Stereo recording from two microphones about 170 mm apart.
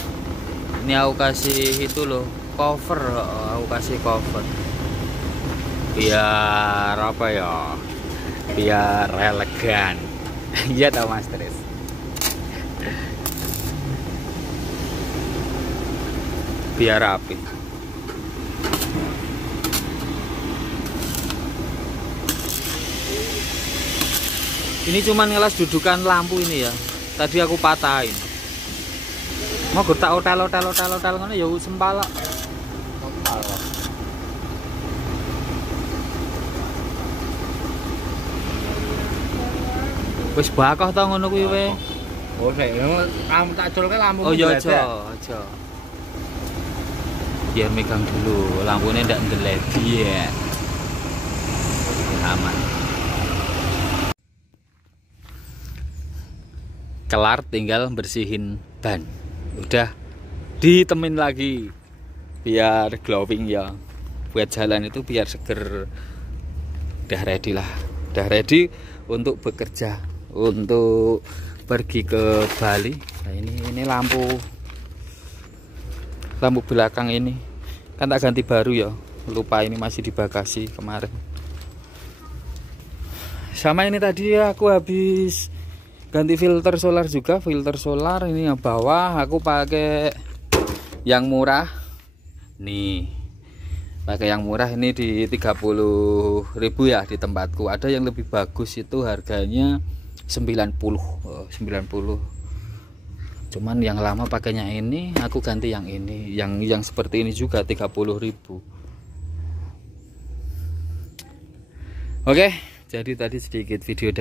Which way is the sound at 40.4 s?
5° right (ahead or behind).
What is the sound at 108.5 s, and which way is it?
Speech, 20° left (ahead or behind).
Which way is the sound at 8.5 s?
10° right (ahead or behind).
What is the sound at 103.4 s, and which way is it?
Speech, 10° right (ahead or behind).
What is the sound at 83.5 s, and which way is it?
A man's voice, 5° right (ahead or behind).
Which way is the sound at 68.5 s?
5° right (ahead or behind).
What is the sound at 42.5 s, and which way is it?
Speech, 85° right.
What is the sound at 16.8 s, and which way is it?
Speech, 10° right (ahead or behind).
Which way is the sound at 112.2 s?
Centre (ahead or behind).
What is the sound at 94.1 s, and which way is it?
Speech, 5° right (ahead or behind).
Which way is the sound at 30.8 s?
25° right (ahead or behind).